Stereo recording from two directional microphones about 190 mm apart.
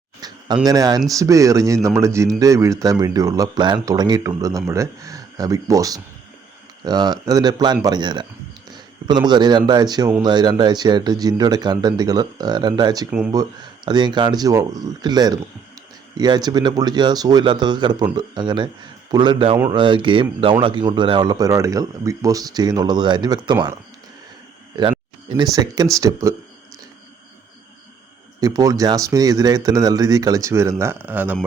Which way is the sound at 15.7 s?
20° right (ahead or behind).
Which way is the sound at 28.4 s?
20° right (ahead or behind).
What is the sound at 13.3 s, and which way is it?
Speech, 20° right (ahead or behind).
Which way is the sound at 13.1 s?
5° right (ahead or behind).